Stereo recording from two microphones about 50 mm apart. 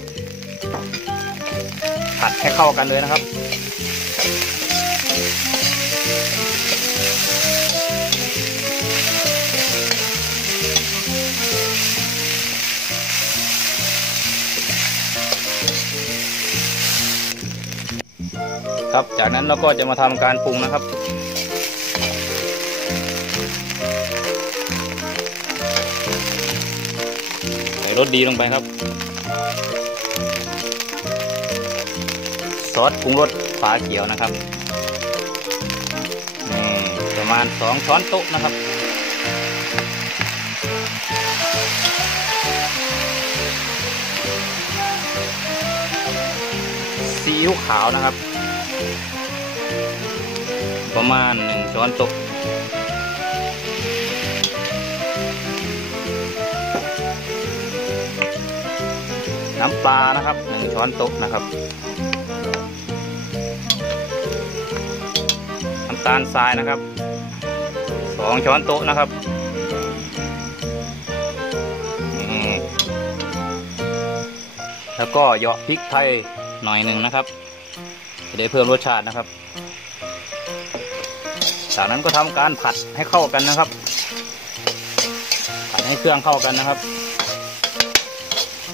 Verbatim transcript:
ผัดให้เข้ากันเลยนะครับครับจากนั้นเราก็จะมาทำการปรุงนะครับใส่รสดีลงไปครับซอสปรุงรสฝาเขียวนะครับนี่ประมาณสองช้อนโต๊ะนะครับซีอิ๊วขาวนะครับประมาณหนึ่งช้อนโต๊ะน้ำปลานะครับหนึ่งช้อนโต๊ะนะครับน้ำตาลทรายนะครับสองช้อนโต๊ะนะครับแล้วก็เหยาะพริกไทยหน่อยหนึ่งนะครับจะได้เพิ่มรสชาตินะครับจากนั้นก็ทำการผัดให้เข้ากันนะครับผัดให้เครื่องเข้ากันนะครับ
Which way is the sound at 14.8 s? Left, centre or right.
Centre.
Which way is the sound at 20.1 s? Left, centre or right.
Left.